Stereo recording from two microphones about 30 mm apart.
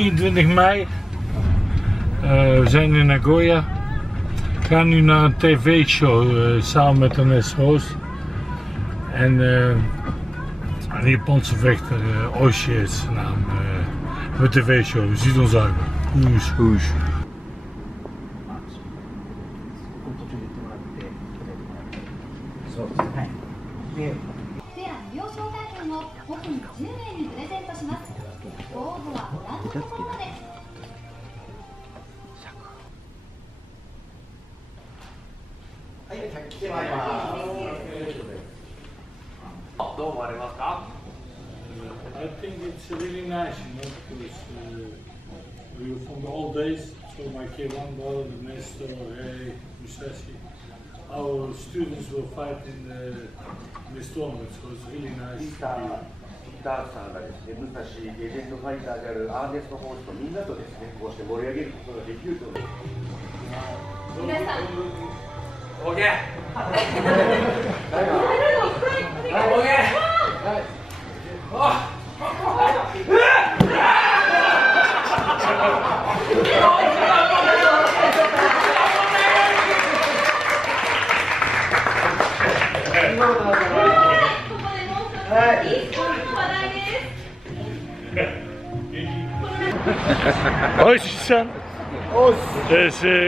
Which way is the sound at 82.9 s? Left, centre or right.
Centre.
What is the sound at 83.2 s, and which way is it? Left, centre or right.
Run, centre.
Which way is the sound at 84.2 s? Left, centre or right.
Centre.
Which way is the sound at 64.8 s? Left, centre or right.
Right.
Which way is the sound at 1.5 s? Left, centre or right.
Centre.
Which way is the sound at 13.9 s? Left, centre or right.
Centre.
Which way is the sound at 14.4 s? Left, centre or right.
Centre.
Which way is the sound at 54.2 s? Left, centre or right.
Centre.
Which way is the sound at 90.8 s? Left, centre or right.
Centre.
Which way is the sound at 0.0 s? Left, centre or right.
Centre.